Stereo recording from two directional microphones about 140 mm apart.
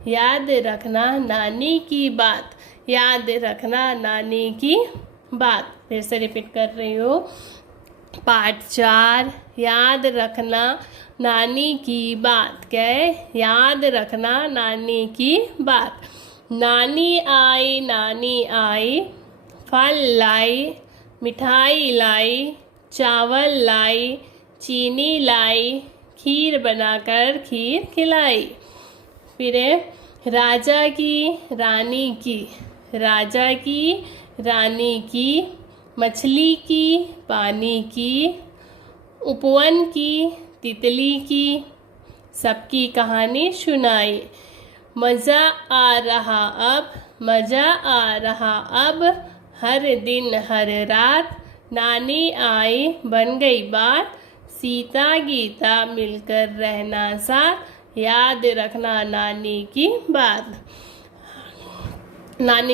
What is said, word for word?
याद रखना नानी की बात, याद रखना नानी की बात। फिर से रिपीट कर रही हूँ। पाठ चार, याद रखना नानी की बात। क्या है? याद रखना नानी की बात। नानी आई नानी आई, फल लाई, मिठाई लाई, चावल लाई, चीनी लाई, खीर बनाकर खीर खिलाई। फिर है राजा की रानी की, राजा की रानी की, मछली की पानी की, उपवन की तितली की, सबकी कहानी सुनाई। मज़ा आ रहा अब, मज़ा आ रहा अब, हर दिन हर रात, नानी आई बन गई बात, सीता गीता मिलकर रहना साथ, याद रखना नानी की बात। नानी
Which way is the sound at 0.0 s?
50° right (ahead or behind).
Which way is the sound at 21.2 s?
50° right (ahead or behind).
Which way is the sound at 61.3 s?
45° right (ahead or behind).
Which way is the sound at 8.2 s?
70° right (ahead or behind).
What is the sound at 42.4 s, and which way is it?
Speech, 50° right (ahead or behind).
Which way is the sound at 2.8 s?
55° right (ahead or behind).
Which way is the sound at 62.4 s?
50° right (ahead or behind).